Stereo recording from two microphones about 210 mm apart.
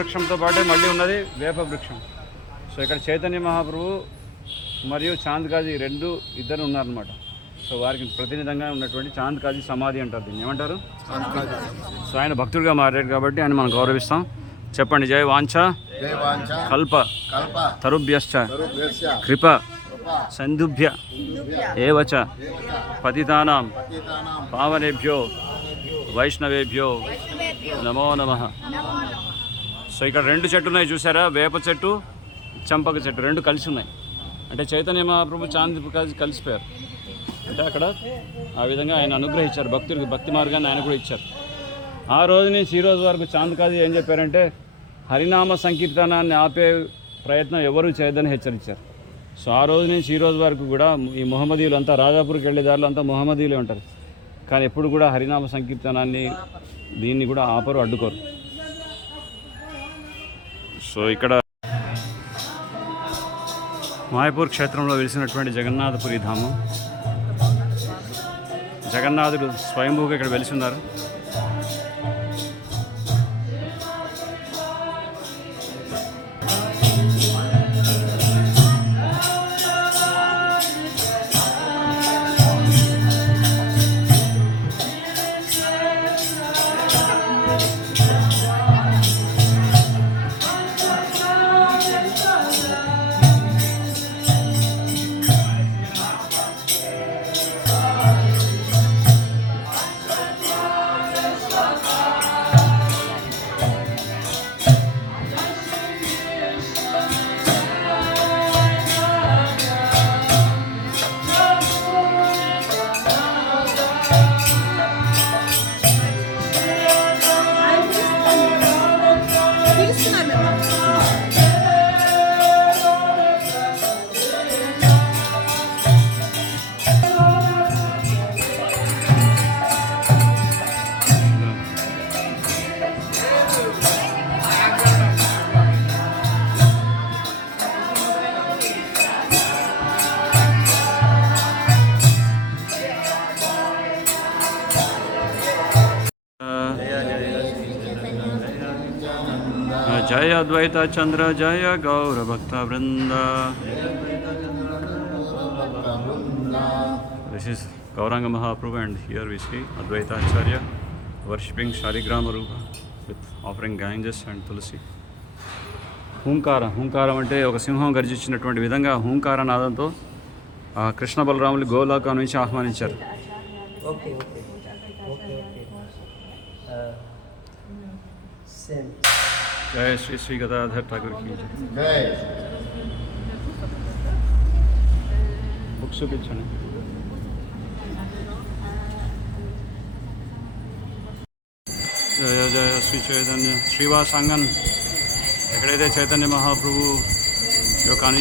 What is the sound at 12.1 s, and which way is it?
Speech, 15° left (ahead or behind).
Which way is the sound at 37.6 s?
25° left (ahead or behind).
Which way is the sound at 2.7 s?
Centre (ahead or behind).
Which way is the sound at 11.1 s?
10° right (ahead or behind).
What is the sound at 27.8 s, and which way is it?
Speech, 15° left (ahead or behind).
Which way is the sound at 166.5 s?
Centre (ahead or behind).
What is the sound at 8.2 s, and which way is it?
Speech, centre (ahead or behind).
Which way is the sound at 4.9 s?
Centre (ahead or behind).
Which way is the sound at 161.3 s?
Centre (ahead or behind).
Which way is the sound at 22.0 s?
5° right (ahead or behind).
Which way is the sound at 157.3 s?
Centre (ahead or behind).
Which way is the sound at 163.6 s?
Centre (ahead or behind).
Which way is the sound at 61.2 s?
Centre (ahead or behind).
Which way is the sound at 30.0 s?
20° left (ahead or behind).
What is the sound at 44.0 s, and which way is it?
A man's voice, 20° left (ahead or behind).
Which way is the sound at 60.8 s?
Centre (ahead or behind).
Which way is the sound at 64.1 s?
Centre (ahead or behind).